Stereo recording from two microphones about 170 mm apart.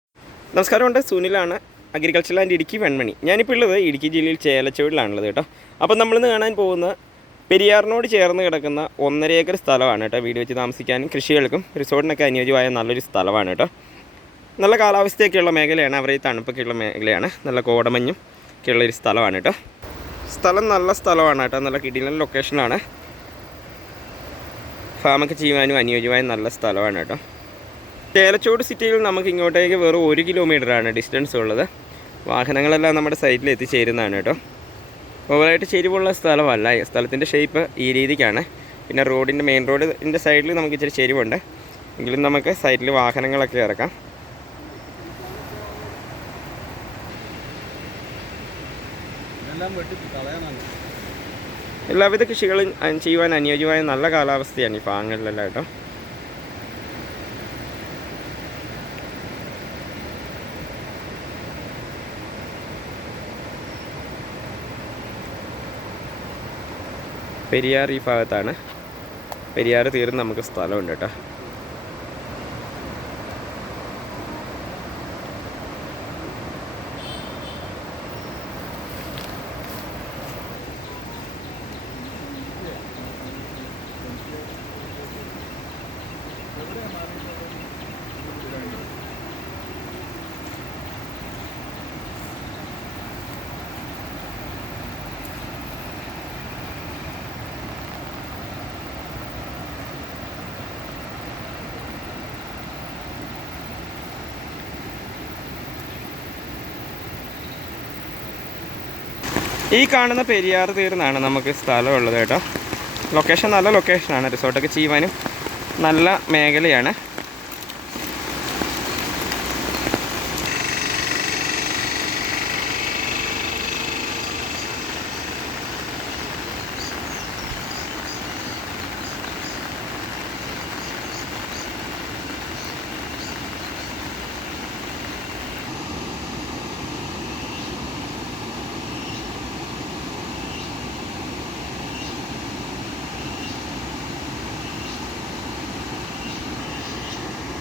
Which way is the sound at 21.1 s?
Centre (ahead or behind).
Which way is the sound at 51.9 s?
10° right (ahead or behind).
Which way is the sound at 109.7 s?
5° right (ahead or behind).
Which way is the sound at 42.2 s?
15° right (ahead or behind).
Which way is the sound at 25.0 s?
10° right (ahead or behind).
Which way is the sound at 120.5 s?
65° right (ahead or behind).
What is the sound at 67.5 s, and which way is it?
Speech, 5° right (ahead or behind).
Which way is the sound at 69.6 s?
5° right (ahead or behind).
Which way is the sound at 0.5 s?
Centre (ahead or behind).